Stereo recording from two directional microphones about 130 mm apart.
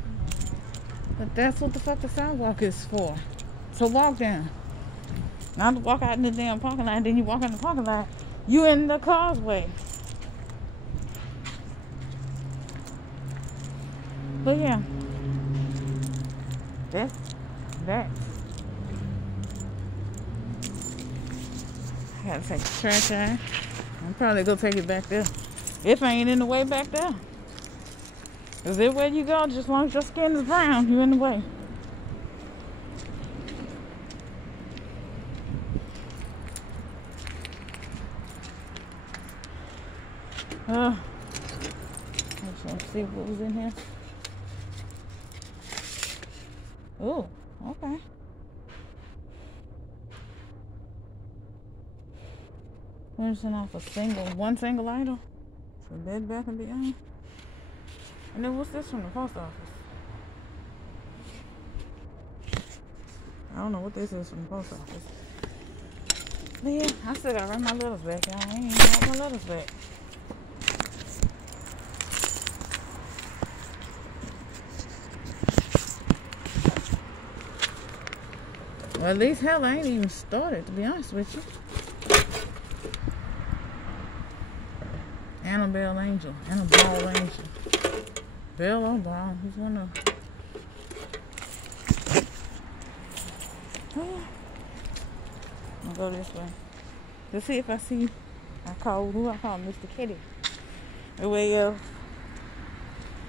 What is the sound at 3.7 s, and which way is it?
Speech, 55° left (ahead or behind).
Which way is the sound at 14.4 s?
45° left (ahead or behind).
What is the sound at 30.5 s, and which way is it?
Speech, 45° left (ahead or behind).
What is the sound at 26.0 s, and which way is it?
Speech, 55° left (ahead or behind).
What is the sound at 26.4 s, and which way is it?
Speech, 35° left (ahead or behind).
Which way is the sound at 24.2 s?
90° left.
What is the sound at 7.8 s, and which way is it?
Speech, 30° left (ahead or behind).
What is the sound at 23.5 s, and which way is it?
Speech, 90° right.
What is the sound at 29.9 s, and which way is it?
Speech, 20° left (ahead or behind).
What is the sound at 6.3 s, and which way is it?
Speech, 50° left (ahead or behind).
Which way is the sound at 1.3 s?
90° left.